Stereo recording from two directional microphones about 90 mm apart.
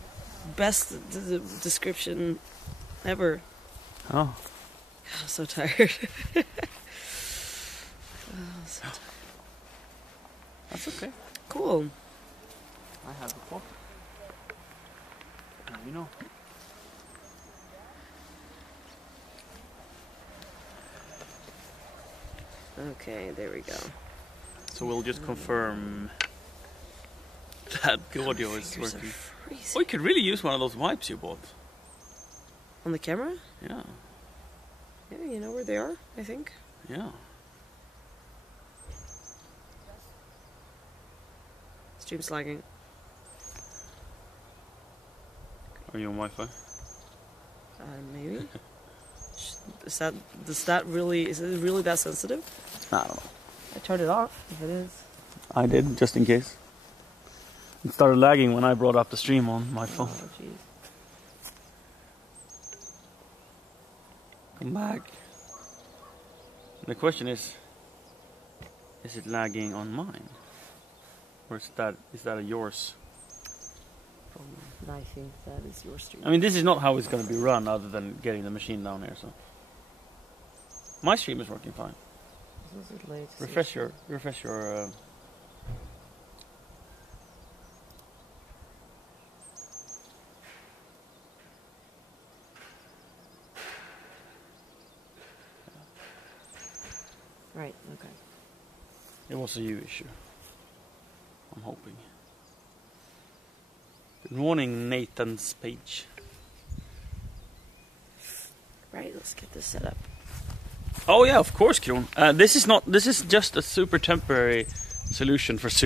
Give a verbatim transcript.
best d description ever. Oh. I'm so tired. oh, so tired. That's okay. Cool. I have before. Now you know. Okay, there we go. So we'll just confirm that the audio is working. Oh, you could really use one of those wipes you bought. On the camera? Yeah. Yeah, you know where they are, I think. Yeah. Stream's lagging. Are you on Wi-Fi? Uh, maybe. Is that, does that really, is it really that sensitive? I don't know. I turned it off, if it is. I did, just in case. It started lagging when I brought up the stream on my phone. Oh, jeez. Come back. The question is, is it lagging on mine? Or is that, is that a yours? I think that is your stream. I mean, this is not how it's going to be run, other than getting the machine down here. So my stream is working fine. This is late. Refresh your, refresh your. Uh... Right. Okay. It was a you issue. I'm hoping. Good morning, Nathan's page. Right, let's get this set up. Oh yeah, of course, Kron. Uh, this is not. This is just a super temporary solution for.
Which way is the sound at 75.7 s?
25° right (ahead or behind).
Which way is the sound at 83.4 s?
20° right (ahead or behind).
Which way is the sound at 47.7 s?
5° right (ahead or behind).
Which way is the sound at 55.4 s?
5° right (ahead or behind).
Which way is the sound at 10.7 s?
Centre (ahead or behind).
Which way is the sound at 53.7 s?
15° right (ahead or behind).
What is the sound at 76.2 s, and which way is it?
Speech, 15° right (ahead or behind).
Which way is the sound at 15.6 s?
5° right (ahead or behind).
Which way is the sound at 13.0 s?
Centre (ahead or behind).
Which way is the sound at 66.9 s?
15° right (ahead or behind).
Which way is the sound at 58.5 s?
10° left (ahead or behind).